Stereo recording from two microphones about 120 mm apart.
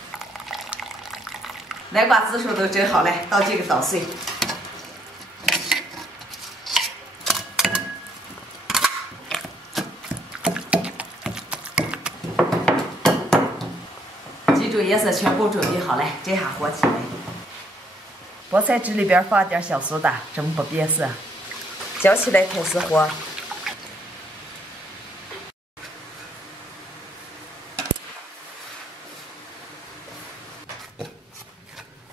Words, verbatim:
南瓜紫薯都蒸好了，倒几个捣碎。几种颜色全部准备好了，这下和起来。菠菜汁里边放点小苏打，这么不变色。搅起来开始和。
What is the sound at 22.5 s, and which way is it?
Speech, 5° right (ahead or behind).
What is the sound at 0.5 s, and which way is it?
Water, 5° right (ahead or behind).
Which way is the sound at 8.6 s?
5° right (ahead or behind).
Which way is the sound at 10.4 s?
10° right (ahead or behind).